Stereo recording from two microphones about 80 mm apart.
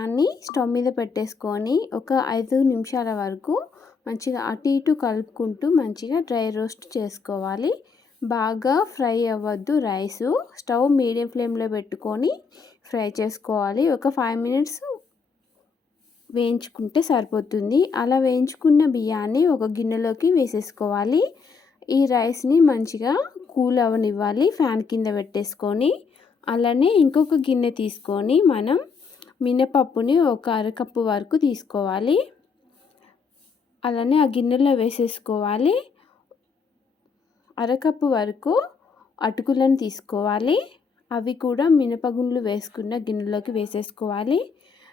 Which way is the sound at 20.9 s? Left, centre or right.
Left.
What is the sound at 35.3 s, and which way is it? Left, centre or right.
A woman's voice, left.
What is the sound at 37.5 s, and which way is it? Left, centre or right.
Speech, left.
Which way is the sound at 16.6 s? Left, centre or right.
Left.